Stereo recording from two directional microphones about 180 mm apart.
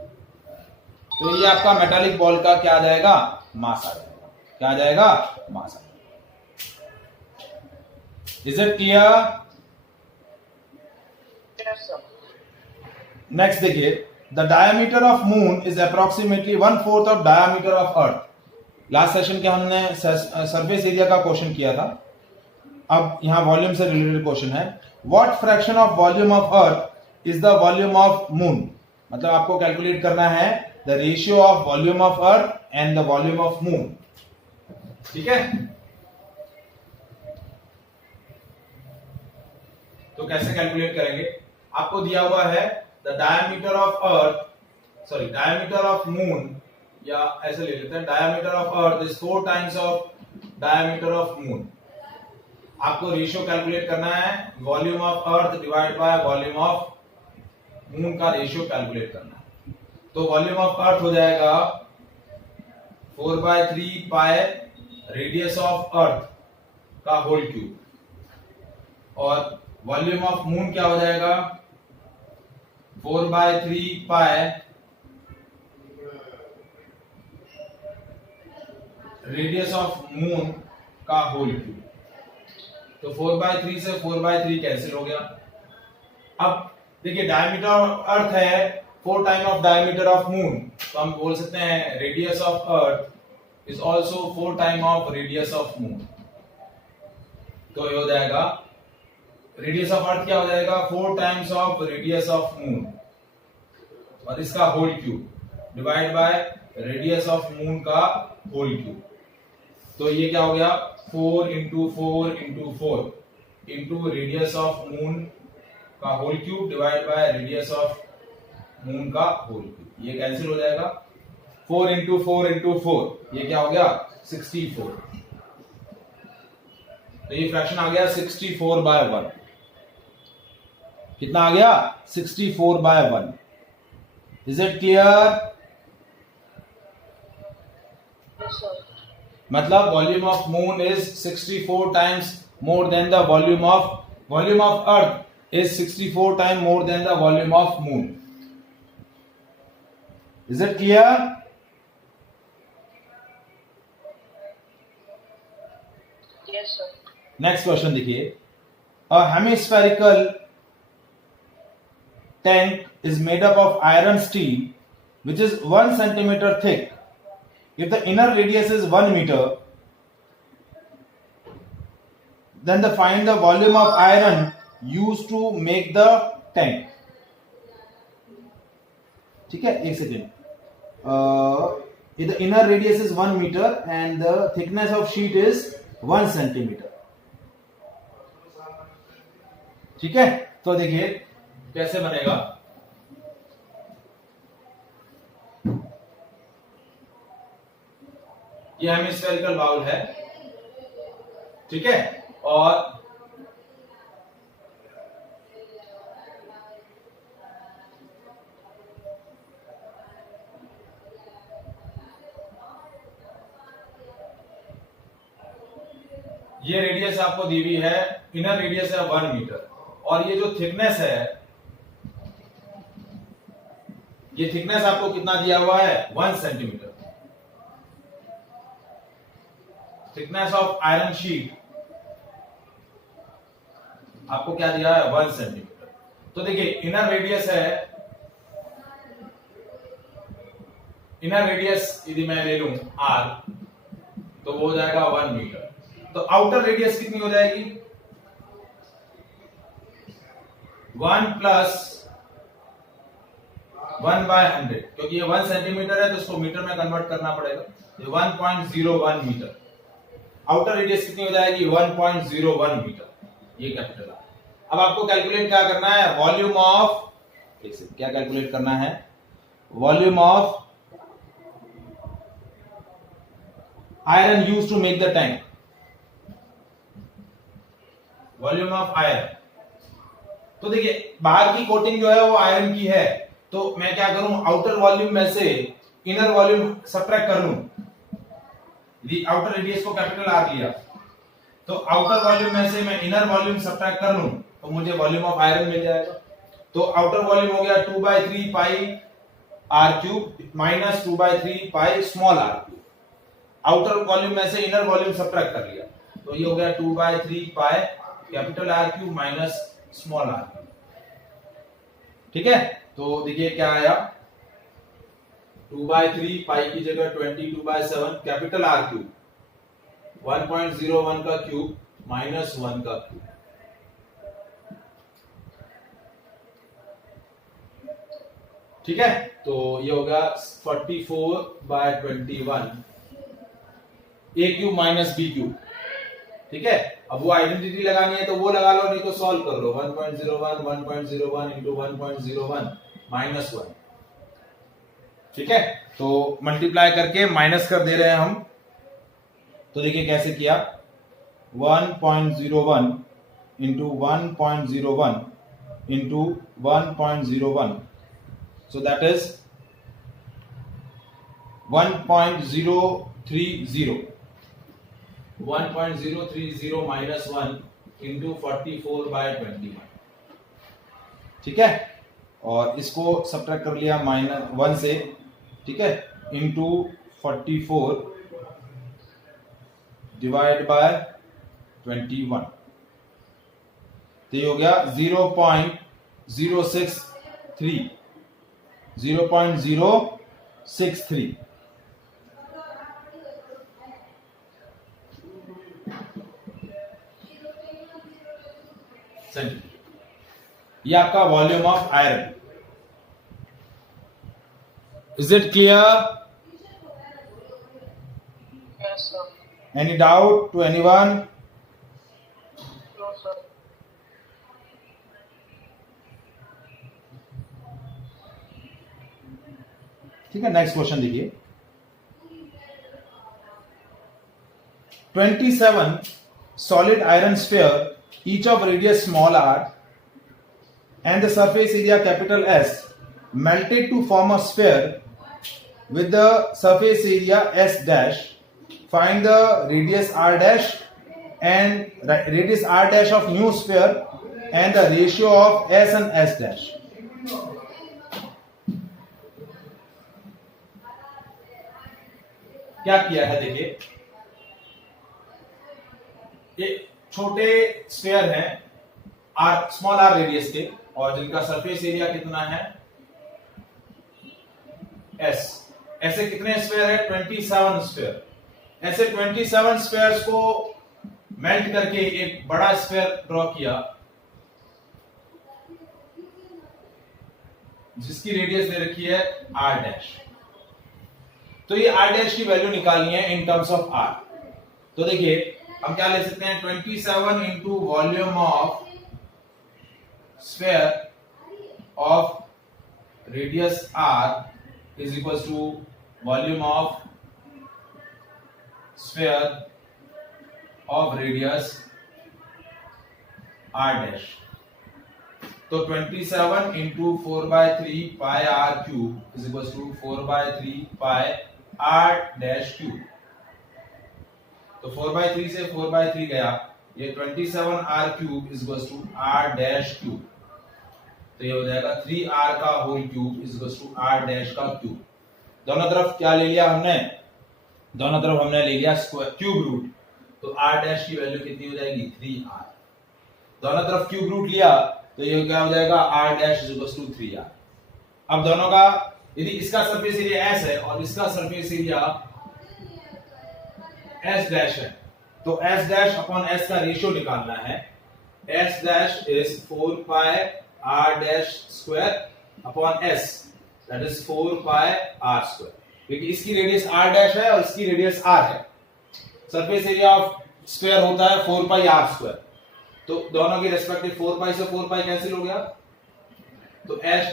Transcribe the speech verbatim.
तो ये आपका मेटालिक बॉल का क्या आ जाएगा, मास आ जाएगा। क्या आ जाएगा, मास आ जाएगा। Is it clear? Yes sir. Next देखिए, the diameter of moon is approximately one fourth of diameter of earth. Last session के हमने सरफेस एरिया का क्वेश्चन किया था, अब यहां वॉल्यूम से रिलेटेड क्वेश्चन है। What fraction of volume of earth is the volume of moon? मतलब आपको कैलकुलेट करना है the ratio of volume of earth and the volume of moon. ठीक है, तो कैसे कैलकुलेट करेंगे? आपको दिया हुआ है the diameter of earth, sorry diameter of moon, या ऐसे ले लेते हैं, diameter of earth is four times of diameter of moon. आपको रेशियो कैलकुलेट करना है, volume of earth divide by volume of moon का रेशियो कैलकुलेट करना है। तो वॉल्यूम ऑफ अर्थ हो जाएगा four by three pi radius of earth का होल क्यूब, और वॉल्यूम ऑफ मून क्या हो जाएगा, four by three pi radius of moon का होल क्यूब। तो फोर बाय थ्री से फोर बाय थ्री कैंसिल हो गया। अब देखिए डायमीटर ऑफ अर्थ है four time of diameter of moon, तो हम बोल सकते हैं radius of earth is also four time of radius of moon. तो ये हो जाएगा रेडियस ऑफ अर्थ क्या हो जाएगा, four times of radius of moon, और इसका whole cube divide by radius of moon का होल क्यूब। तो ये क्या हो गया, four into four into four into radius of moon का whole cube divide by radius of moon का होल क्यूब। ये कैंसिल हो जाएगा, four into four into four, ये क्या हो गया, सिक्सटी फोर। तो ये फ्रैक्शन आ गया सिक्सटी फोर बाय वन। कितना आ गया, sixty four by one. Is it clear? मतलब volume of moon is sixty four times more than the volume of volume of earth is sixty four time more than the volume of moon. Is it clear? Yes sir. Next question देखिए, अ hemispherical tank is made up of iron steel which is one centimeter thick. If the inner radius is one meter, then the find the volume of iron used to make the tank. ठीक है, एक second. if the inner radius is one meter and the thickness of sheet is one centimeter. ठीक है, तो देखिए कैसे बनेगा। ये हेमिस्फेरिकल बाउल है, ठीक है, और ये रेडियस आपको दी हुई है, इनर रेडियस है वन मीटर, और ये जो थिकनेस है, ये थिकनेस आपको कितना दिया हुआ है, one centimetre. Thickness of iron sheet आपको क्या दिया है, वन सेंटीमीटर। तो देखिए इनर रेडियस है, इनर रेडियस यदि मैं ले लूं आर, तो वो हो जाएगा वन मीटर। तो आउटर रेडियस कितनी हो जाएगी, one plus one by hundred, क्योंकि ये वन सेंटीमीटर है तो इसको मीटर में कन्वर्ट करना पड़ेगा। ये one point zero one metre. Outer radius कितनी हो जाएगी, one point zero one metre. ये कैपिटल है। अब आपको कैलकुलेट क्या करना है, वॉल्यूम ऑफ, एक सेकंड, क्या कैलकुलेट करना है, volume of iron used to make the tank. Volume of iron, तो देखिए बाहर की कोटिंग जो है वो आयरन की है, तो मैं क्या करूं, आउटर वॉल्यूम में से इनर वॉल्यूम सब्ट्रैक्ट कर लूं। यदि आउटर रेडियस को कैपिटल आर लिया तो आउटर वॉल्यूम में से मैं इनर वॉल्यूम सब्ट्रैक्ट कर लूं तो मुझे वॉल्यूम ऑफ आयरन मिल जाएगा। तो आउटर वॉल्यूम हो गया two by three pi are cube minus two by three pi small are cube. Outer volume में से इनर वॉल्यूम सब्ट्रैक्ट कर लिया तो ये हो गया two by three pi capital R cube minus small are cube. ठीक है, तो देखिए क्या आया, टू बाई थ्री पाई की जगह twenty two by seven capital R cube one point zero one का क्यूब माइनस वन का क्यूब। ठीक है, तो ये होगा forty four by twenty one A cube minus B cube. ठीक है, अब वो आइडेंटिटी लगानी है तो वो लगा लो, नहीं तो सॉल्व कर लो। One point zero one one point zero one into one point zero one minus one. ठीक है, तो मल्टीप्लाई करके माइनस कर दे रहे हैं हम। तो देखिए कैसे किया, one point zero one into one point zero one into one point zero one, so that is one point zero three zero. one point zero three zero minus one into forty-four by twenty-one. ठीक है, और इसको subtract कर लिया minus one से। ठीक है, into forty four divide by twenty one, तो ये हो गया zero point zero six three zero point zero six three. ये आपका volume of iron. Is it clear? Yes sir. Any doubt to anyone? No sir. ठीक है, next question देखिए। twenty-seven solid iron sphere, each of radius small r and the surface area capital S, melted to form a sphere with the surface area S dash. Find the radius r dash and radius r dash of new sphere and the ratio of S and S dash. क्या किया है देखिए, ये छोटे sphere हैं are small are radius के और जिनका सरफेस एरिया कितना है एस। ऐसे कितने स्फीयर है? सत्ताईस स्फीयर। ऐसे सत्ताईस स्फीयर्स को मेल्ट करके एक बड़ा स्फीयर ड्रॉ किया जिसकी रेडियस दे रखी है आर डैश। तो ये आर डैश की वैल्यू निकालनी है इन टर्म्स ऑफ आर। तो देखिए हम क्या ले सकते हैं, सत्ताईस into volume of sphere of radius are is equal to volume of sphere of radius are dash. तो सत्ताईस into four by three pi are cube is equal to four by three pi are dash cube. तो four by three से four by three गया, ये सत्ताईस are cube is equal to are dash cube. तो ये हो जाएगा three are का whole cube is equal to are dash का क्यूब। दोनों तरफ क्या ले लिया हमने, दोनों तरफ हमने ले लिया स्क्वायर क्यूब रूट। तो आर डैश की वैल्यू कितनी हो जाएगी, थ्री आर। दोनों तरफ क्यूब रूट लिया तो ये क्या हो जाएगा, are dash is equal to three are. अब दोनों का, यदि इसका सरफेस एरिया एस है और इसका सरफेस एरिया एस डैश है तो एस डैश अपॉन एस का रेशियो निकालना है। S dash is four pi are dash square upon S, that is four pi are square. क्योंकि इसकी रेडियस आर डैश है और इसकी रेडियस आर है। सरफेस एरिया ऑफ स्क्वायर होता है फोर पाई आर स्क्वायर। तो दोनों की रेस्पेक्टिव फोर पाई से फोर पाई कैंसिल हो गया, तो एस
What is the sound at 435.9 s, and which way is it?
A man's voice, 25° right (ahead or behind).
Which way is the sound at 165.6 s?
25° right (ahead or behind).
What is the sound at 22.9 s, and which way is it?
A man's voice, 30° right (ahead or behind).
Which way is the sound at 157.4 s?
30° right (ahead or behind).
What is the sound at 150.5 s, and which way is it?
Speech, 20° right (ahead or behind).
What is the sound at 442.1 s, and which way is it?
A man's voice, 25° right (ahead or behind).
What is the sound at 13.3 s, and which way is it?
A man's voice, 25° right (ahead or behind).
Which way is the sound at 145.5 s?
30° right (ahead or behind).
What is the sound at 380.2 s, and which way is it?
Speech, 25° right (ahead or behind).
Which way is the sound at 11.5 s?
20° right (ahead or behind).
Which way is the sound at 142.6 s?
30° right (ahead or behind).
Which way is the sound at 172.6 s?
25° right (ahead or behind).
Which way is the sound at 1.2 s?
30° right (ahead or behind).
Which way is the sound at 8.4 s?
30° right (ahead or behind).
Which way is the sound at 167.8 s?
25° right (ahead or behind).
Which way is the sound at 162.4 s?
25° right (ahead or behind).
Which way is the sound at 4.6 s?
35° right (ahead or behind).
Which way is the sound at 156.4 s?
20° right (ahead or behind).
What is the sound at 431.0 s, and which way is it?
A man's voice, 25° right (ahead or behind).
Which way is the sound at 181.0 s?
20° right (ahead or behind).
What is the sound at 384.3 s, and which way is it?
Speech, 30° right (ahead or behind).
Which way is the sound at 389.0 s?
30° right (ahead or behind).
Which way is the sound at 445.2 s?
25° right (ahead or behind).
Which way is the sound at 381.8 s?
25° right (ahead or behind).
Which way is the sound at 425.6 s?
25° right (ahead or behind).